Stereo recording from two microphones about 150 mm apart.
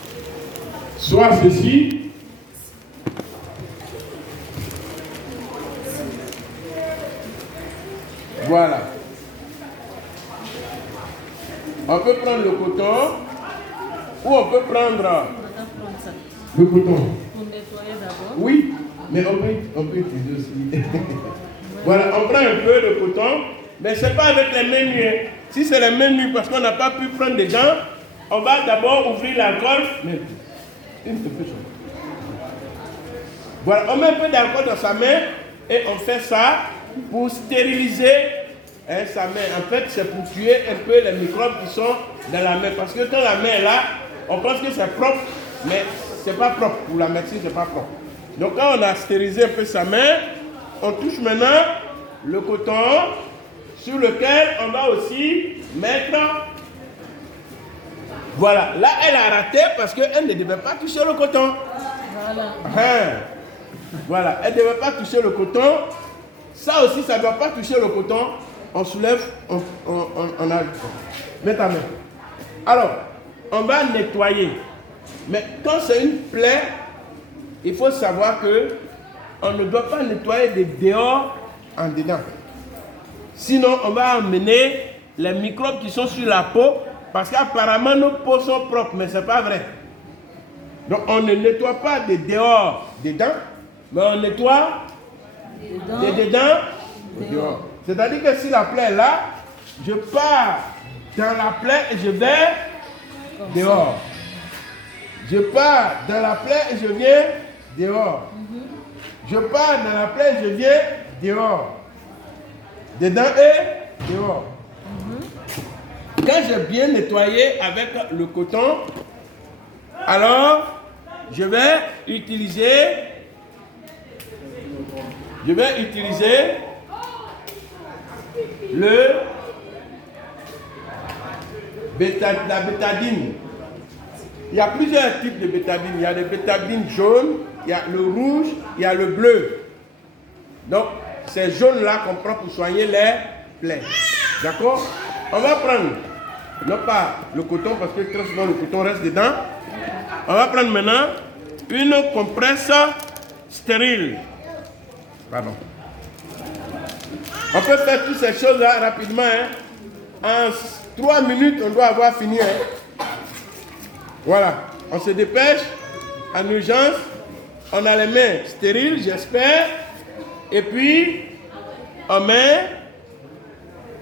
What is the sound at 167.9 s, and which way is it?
A man's voice, 25° left (ahead or behind).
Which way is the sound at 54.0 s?
25° left (ahead or behind).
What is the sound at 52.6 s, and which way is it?
A man's voice, 30° left (ahead or behind).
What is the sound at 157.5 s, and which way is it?
A man's voice, 15° left (ahead or behind).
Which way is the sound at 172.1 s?
30° left (ahead or behind).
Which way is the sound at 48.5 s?
20° left (ahead or behind).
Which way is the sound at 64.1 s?
15° left (ahead or behind).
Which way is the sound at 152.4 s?
10° left (ahead or behind).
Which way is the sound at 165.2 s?
25° left (ahead or behind).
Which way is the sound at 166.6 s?
30° left (ahead or behind).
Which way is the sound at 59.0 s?
40° left (ahead or behind).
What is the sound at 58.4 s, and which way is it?
A man's voice, 25° left (ahead or behind).